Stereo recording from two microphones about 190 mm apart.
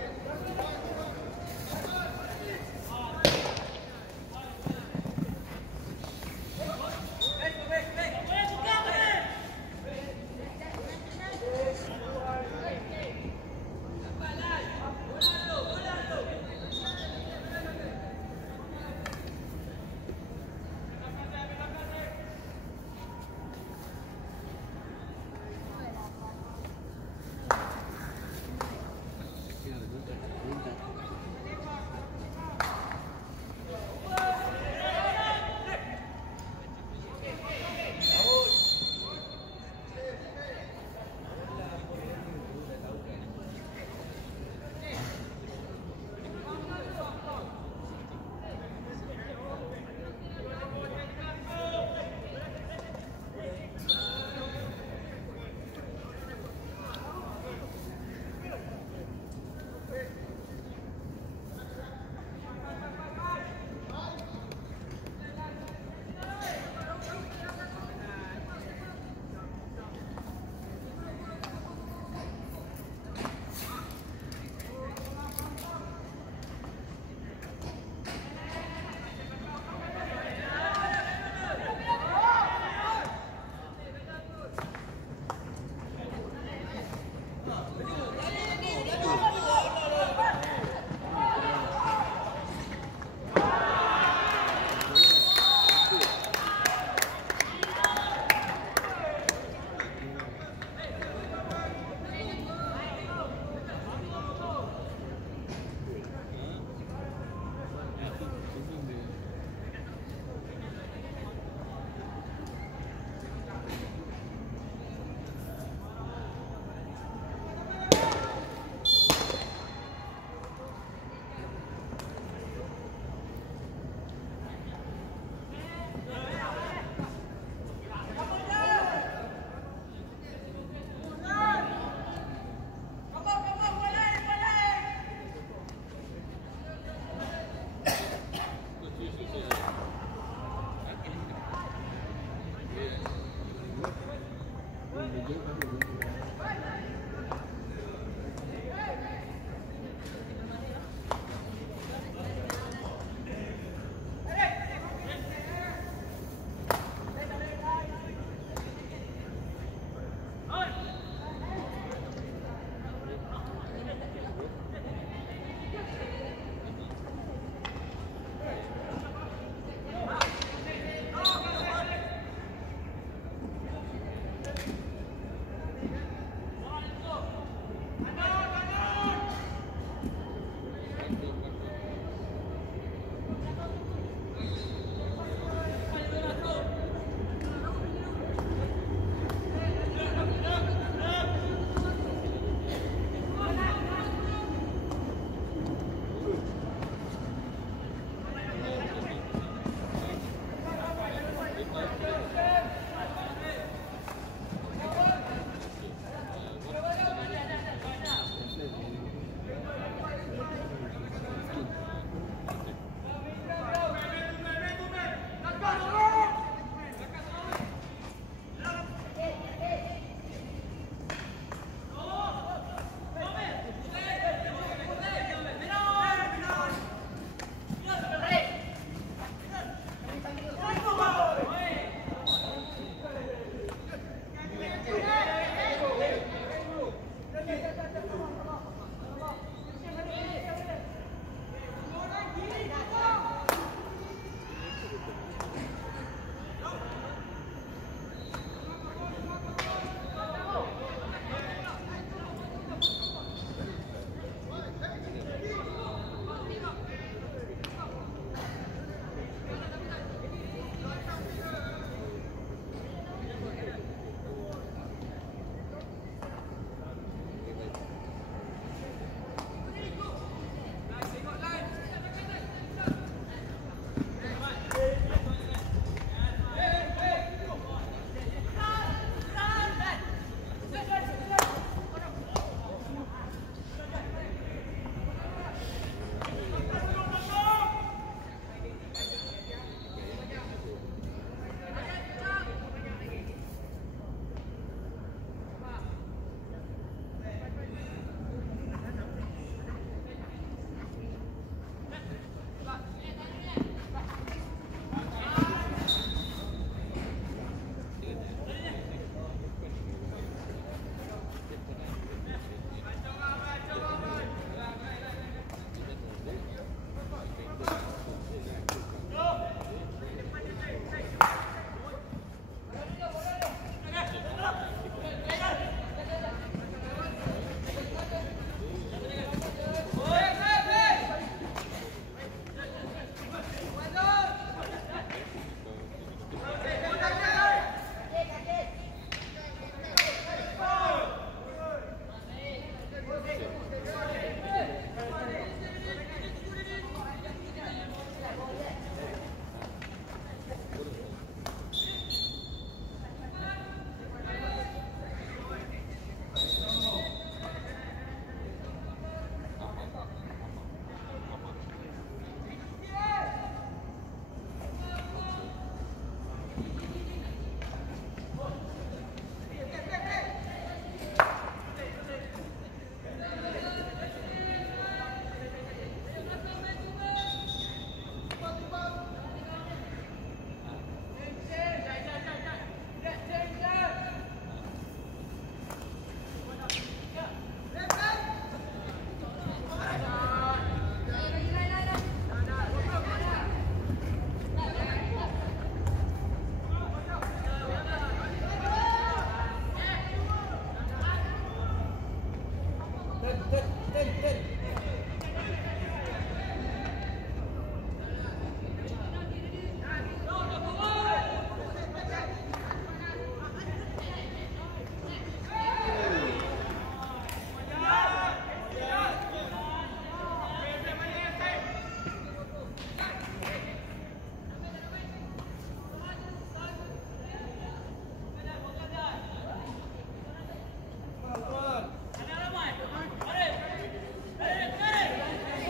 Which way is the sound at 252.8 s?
25° left (ahead or behind).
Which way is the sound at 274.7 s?
Centre (ahead or behind).